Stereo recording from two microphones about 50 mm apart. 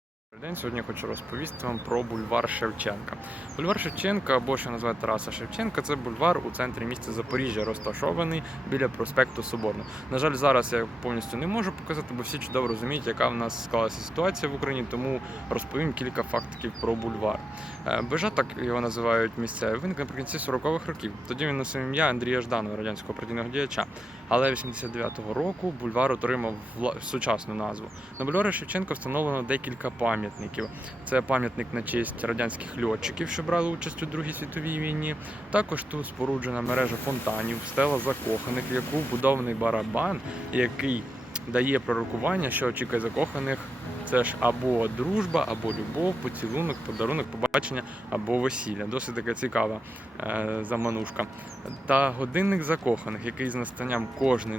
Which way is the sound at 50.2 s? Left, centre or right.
Right.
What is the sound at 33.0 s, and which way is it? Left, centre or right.
Speech, centre.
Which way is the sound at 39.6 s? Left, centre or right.
Right.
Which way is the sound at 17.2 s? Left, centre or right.
Centre.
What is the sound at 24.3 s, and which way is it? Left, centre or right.
Speech, right.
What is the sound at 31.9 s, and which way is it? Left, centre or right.
Speech, right.